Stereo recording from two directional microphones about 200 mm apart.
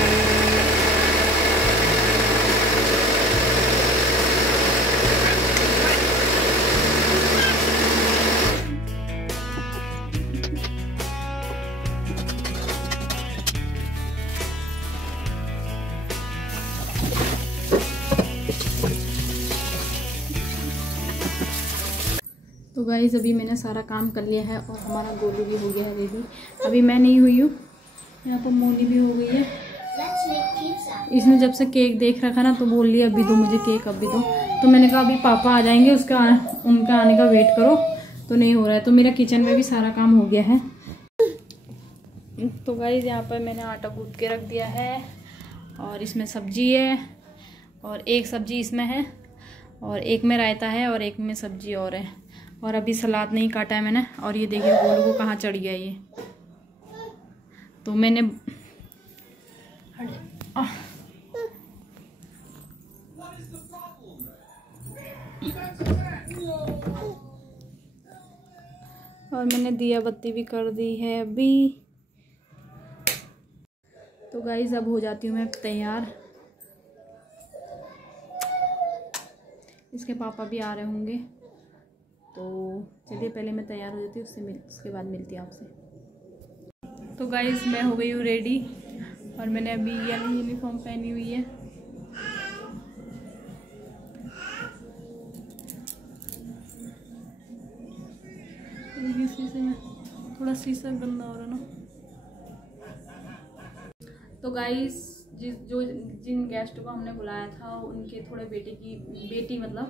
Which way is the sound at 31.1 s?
10° left (ahead or behind).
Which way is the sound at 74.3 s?
10° left (ahead or behind).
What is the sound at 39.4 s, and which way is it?
A woman's voice, 45° left (ahead or behind).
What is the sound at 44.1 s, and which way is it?
Speech, 20° left (ahead or behind).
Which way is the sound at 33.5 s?
10° left (ahead or behind).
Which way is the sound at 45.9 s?
5° left (ahead or behind).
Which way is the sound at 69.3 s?
10° left (ahead or behind).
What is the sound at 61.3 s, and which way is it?
Babbling, centre (ahead or behind).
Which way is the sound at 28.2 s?
45° left (ahead or behind).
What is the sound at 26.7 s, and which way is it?
A woman's voice, 10° left (ahead or behind).